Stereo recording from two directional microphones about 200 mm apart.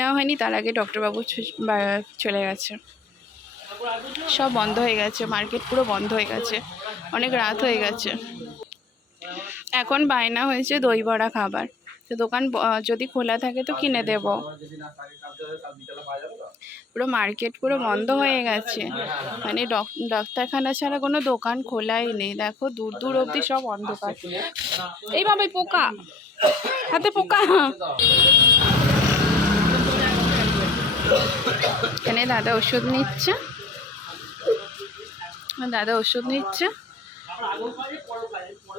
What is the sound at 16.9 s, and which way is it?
Speech, 10° right (ahead or behind).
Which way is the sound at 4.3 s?
Centre (ahead or behind).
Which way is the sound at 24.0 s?
25° right (ahead or behind).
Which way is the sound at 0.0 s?
10° right (ahead or behind).